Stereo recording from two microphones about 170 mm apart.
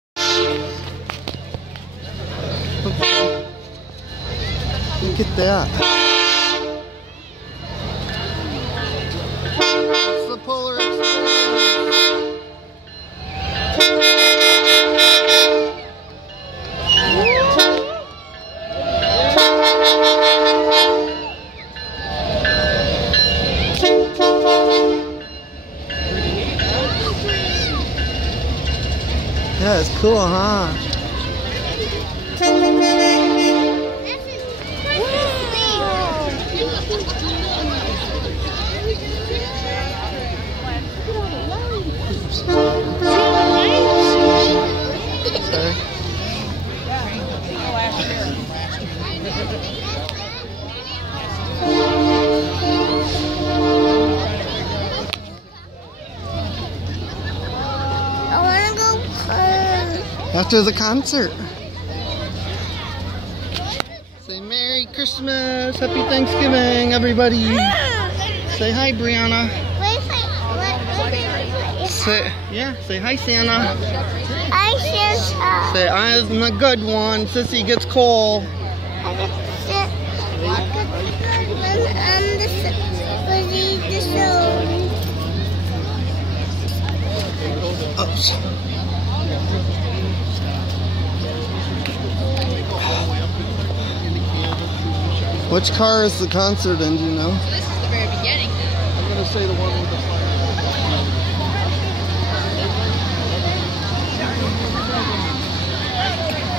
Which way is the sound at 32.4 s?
45° left (ahead or behind).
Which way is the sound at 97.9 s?
60° left (ahead or behind).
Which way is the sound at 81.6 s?
60° left (ahead or behind).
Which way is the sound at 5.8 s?
10° left (ahead or behind).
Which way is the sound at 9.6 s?
5° left (ahead or behind).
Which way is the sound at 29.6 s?
15° left (ahead or behind).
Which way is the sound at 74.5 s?
Centre (ahead or behind).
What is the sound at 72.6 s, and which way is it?
Speech, 10° left (ahead or behind).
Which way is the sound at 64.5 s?
25° left (ahead or behind).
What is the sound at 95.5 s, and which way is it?
Speech, 25° left (ahead or behind).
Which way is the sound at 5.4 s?
30° left (ahead or behind).